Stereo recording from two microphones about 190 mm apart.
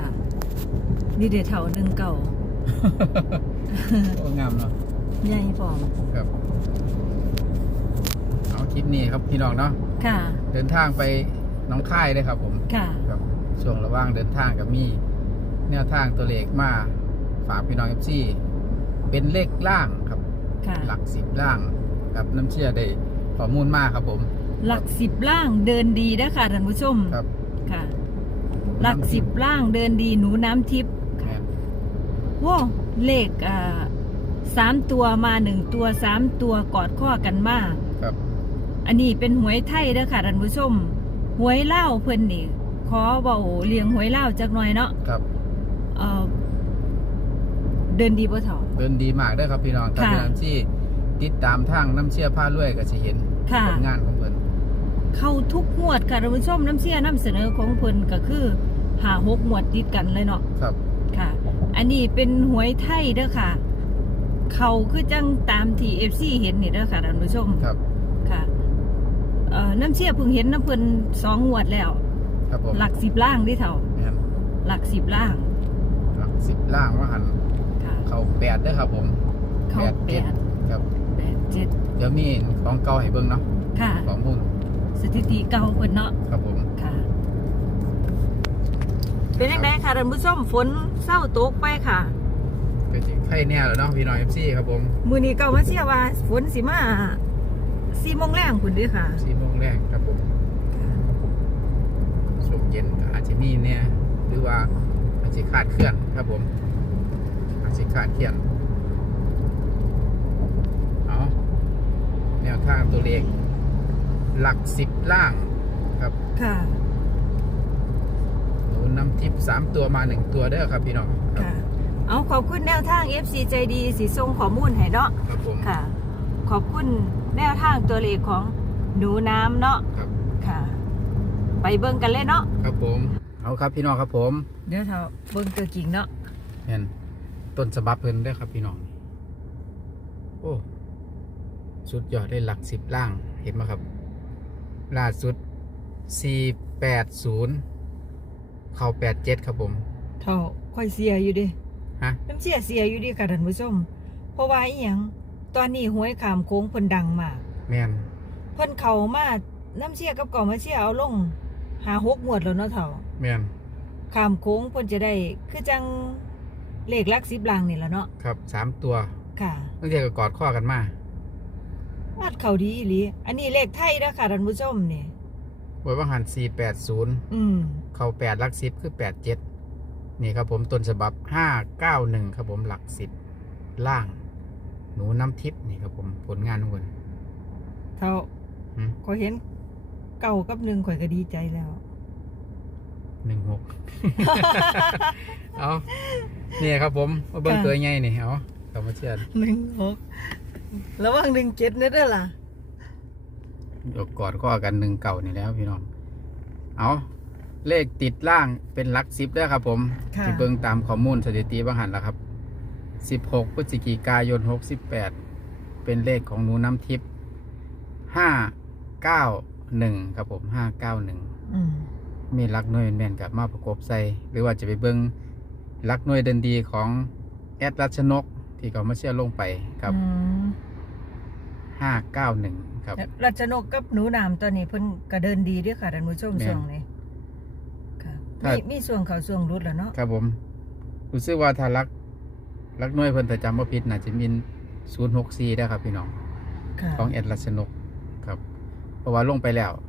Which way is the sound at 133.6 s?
20° right (ahead or behind).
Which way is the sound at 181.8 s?
5° right (ahead or behind).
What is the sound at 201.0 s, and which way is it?
Speech, 65° left (ahead or behind).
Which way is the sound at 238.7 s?
70° left (ahead or behind).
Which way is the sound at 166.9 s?
35° left (ahead or behind).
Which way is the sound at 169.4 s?
40° left (ahead or behind).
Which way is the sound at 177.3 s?
30° left (ahead or behind).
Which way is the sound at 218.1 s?
10° left (ahead or behind).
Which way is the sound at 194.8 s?
40° left (ahead or behind).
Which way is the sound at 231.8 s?
5° left (ahead or behind).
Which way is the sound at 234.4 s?
65° left (ahead or behind).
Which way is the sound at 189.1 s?
35° left (ahead or behind).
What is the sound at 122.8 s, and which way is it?
Speech, 20° left (ahead or behind).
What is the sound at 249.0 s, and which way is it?
Speech, 10° left (ahead or behind).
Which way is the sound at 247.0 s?
Centre (ahead or behind).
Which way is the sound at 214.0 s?
10° left (ahead or behind).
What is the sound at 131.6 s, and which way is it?
Speech, 5° left (ahead or behind).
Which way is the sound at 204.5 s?
5° left (ahead or behind).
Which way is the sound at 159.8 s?
40° left (ahead or behind).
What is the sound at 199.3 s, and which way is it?
Speech, 45° left (ahead or behind).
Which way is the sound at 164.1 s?
35° left (ahead or behind).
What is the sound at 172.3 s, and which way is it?
Speech, 35° left (ahead or behind).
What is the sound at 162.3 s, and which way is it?
Speech, 35° left (ahead or behind).